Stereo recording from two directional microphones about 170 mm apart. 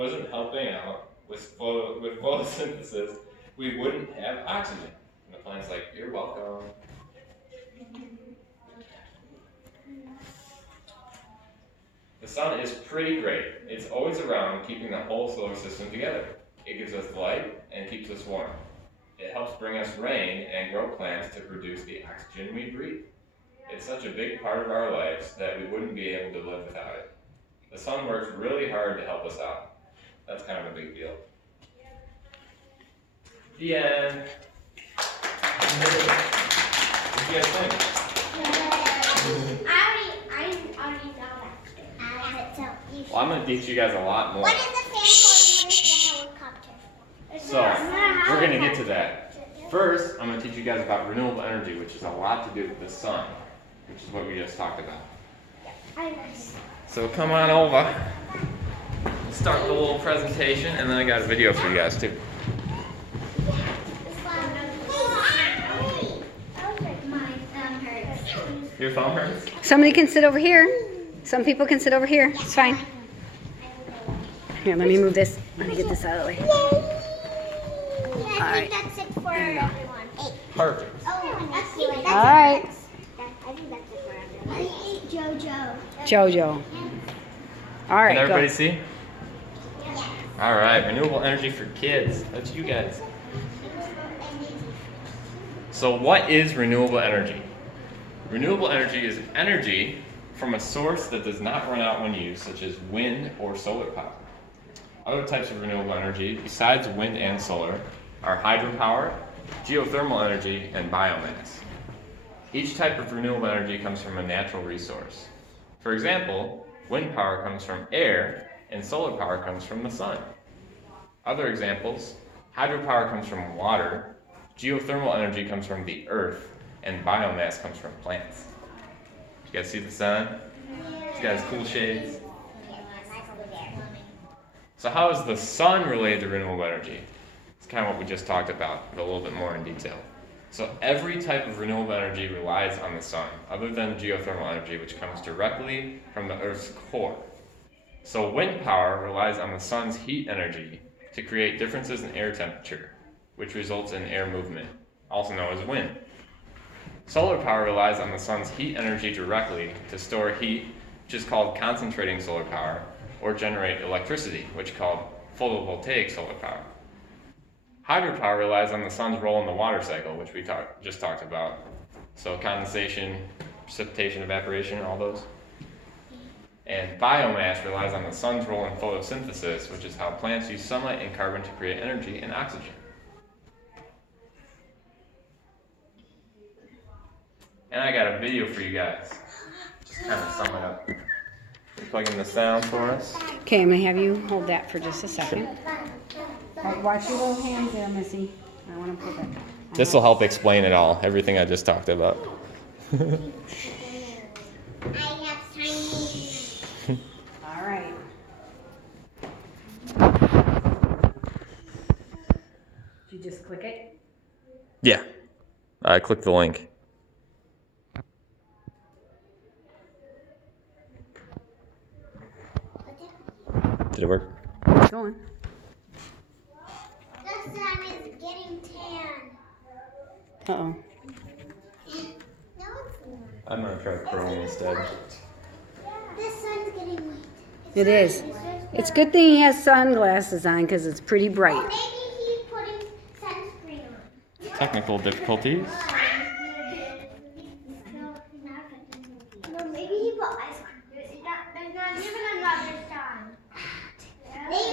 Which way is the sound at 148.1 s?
Centre (ahead or behind).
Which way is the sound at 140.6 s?
Centre (ahead or behind).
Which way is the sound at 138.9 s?
5° right (ahead or behind).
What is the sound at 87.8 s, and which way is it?
Speech, 10° right (ahead or behind).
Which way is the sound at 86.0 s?
30° right (ahead or behind).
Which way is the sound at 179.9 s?
Centre (ahead or behind).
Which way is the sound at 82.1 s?
25° right (ahead or behind).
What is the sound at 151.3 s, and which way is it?
A man's voice, centre (ahead or behind).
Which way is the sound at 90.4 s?
20° right (ahead or behind).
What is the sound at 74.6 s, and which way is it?
A child's voice, 25° right (ahead or behind).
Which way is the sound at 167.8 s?
Centre (ahead or behind).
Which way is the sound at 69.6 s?
10° right (ahead or behind).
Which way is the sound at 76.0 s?
20° left (ahead or behind).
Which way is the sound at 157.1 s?
5° right (ahead or behind).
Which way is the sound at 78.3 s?
5° right (ahead or behind).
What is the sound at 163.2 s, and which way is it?
Speech, centre (ahead or behind).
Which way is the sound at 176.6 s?
Centre (ahead or behind).